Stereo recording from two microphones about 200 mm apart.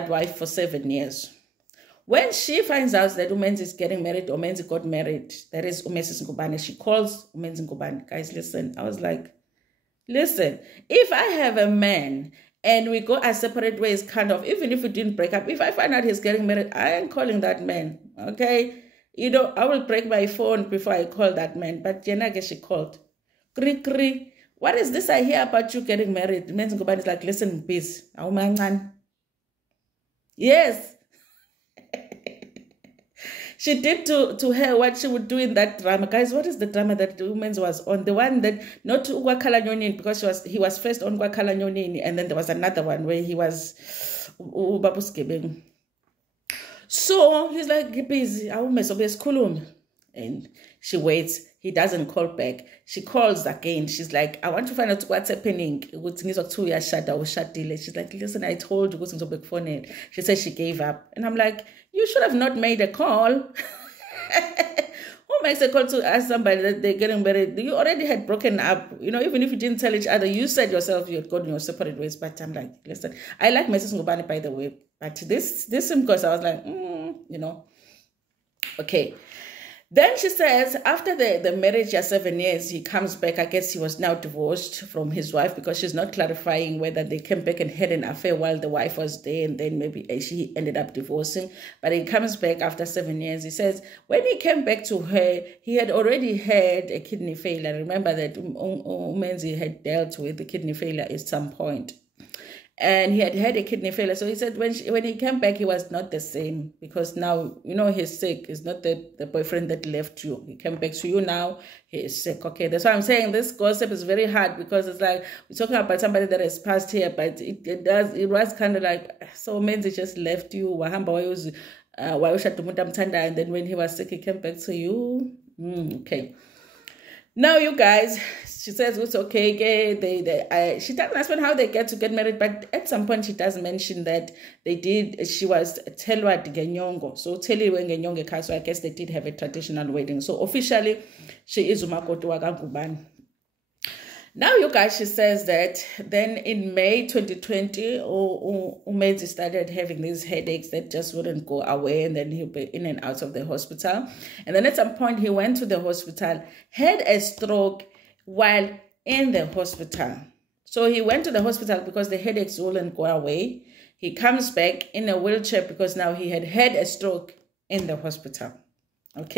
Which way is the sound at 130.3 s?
15° left (ahead or behind).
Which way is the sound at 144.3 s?
15° left (ahead or behind).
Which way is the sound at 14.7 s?
20° left (ahead or behind).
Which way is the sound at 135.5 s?
15° left (ahead or behind).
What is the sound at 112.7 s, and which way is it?
Speech, 20° left (ahead or behind).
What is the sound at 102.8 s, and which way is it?
Speech, 20° left (ahead or behind).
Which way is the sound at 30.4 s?
20° left (ahead or behind).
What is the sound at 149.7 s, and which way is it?
A man's voice, 45° right (ahead or behind).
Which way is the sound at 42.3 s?
15° left (ahead or behind).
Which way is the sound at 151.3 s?
15° left (ahead or behind).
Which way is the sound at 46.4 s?
20° left (ahead or behind).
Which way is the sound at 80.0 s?
15° left (ahead or behind).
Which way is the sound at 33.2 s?
20° left (ahead or behind).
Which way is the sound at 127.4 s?
15° left (ahead or behind).